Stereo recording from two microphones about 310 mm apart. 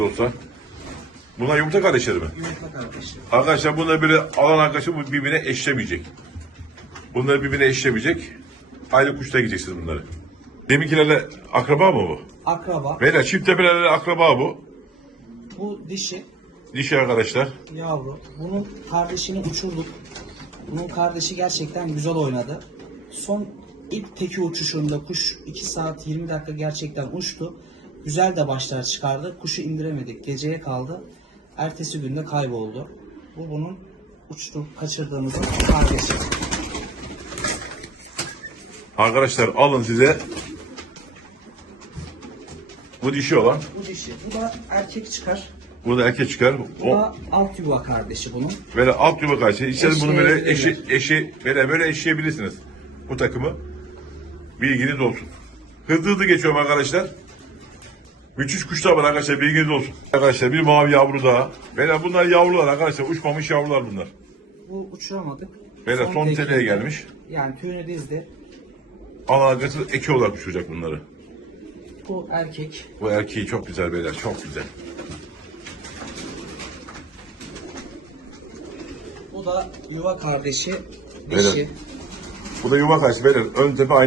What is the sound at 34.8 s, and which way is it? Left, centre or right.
A man's voice, right.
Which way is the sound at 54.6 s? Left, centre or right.
Centre.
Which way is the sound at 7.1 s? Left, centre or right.
Centre.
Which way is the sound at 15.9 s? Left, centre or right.
Right.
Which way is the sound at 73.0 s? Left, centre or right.
Centre.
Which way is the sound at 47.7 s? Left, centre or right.
Right.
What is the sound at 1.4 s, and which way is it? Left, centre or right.
A man's voice, centre.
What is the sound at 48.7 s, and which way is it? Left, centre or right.
A man's voice, centre.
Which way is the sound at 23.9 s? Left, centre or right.
Right.